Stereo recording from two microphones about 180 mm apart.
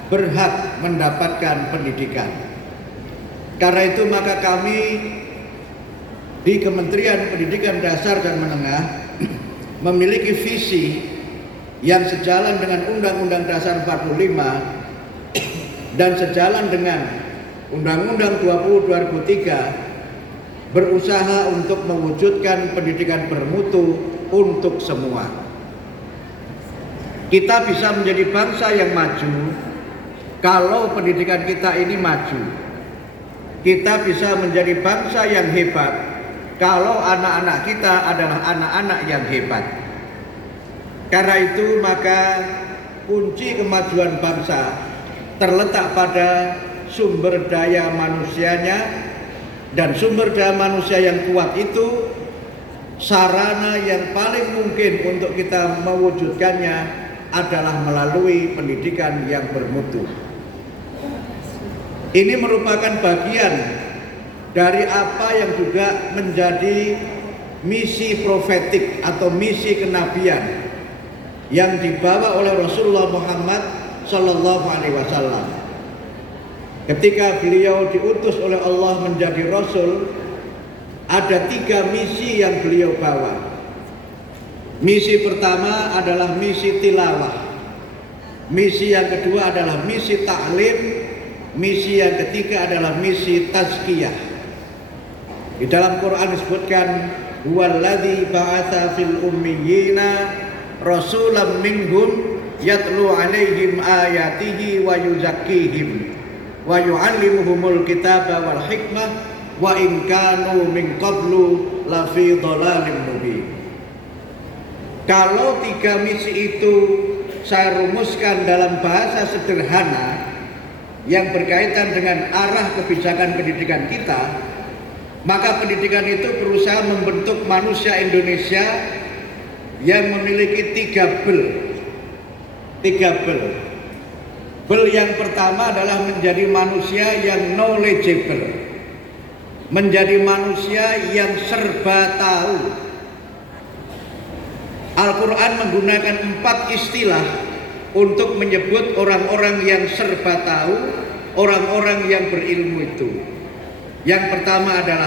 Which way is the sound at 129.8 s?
60° right (ahead or behind).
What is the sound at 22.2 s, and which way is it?
A man's voice, 45° right (ahead or behind).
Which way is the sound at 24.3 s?
40° right (ahead or behind).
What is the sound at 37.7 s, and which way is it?
A man's voice, 40° right (ahead or behind).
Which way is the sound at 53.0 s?
45° right (ahead or behind).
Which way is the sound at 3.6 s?
45° right (ahead or behind).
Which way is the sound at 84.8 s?
35° right (ahead or behind).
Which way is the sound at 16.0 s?
50° right (ahead or behind).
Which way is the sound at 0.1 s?
45° right (ahead or behind).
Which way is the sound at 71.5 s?
45° right (ahead or behind).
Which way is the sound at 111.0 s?
45° right (ahead or behind).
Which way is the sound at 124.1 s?
60° right (ahead or behind).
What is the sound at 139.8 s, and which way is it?
A man's voice, 55° right (ahead or behind).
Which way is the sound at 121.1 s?
60° right (ahead or behind).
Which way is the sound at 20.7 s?
50° right (ahead or behind).